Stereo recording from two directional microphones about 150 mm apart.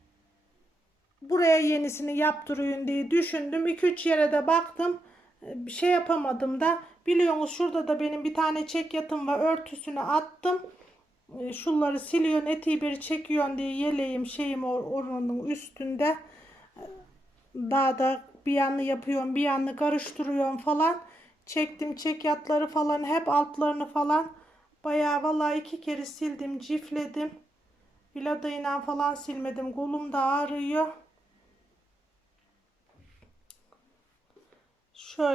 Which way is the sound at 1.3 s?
20° left (ahead or behind).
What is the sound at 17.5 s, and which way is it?
Speech, 20° left (ahead or behind).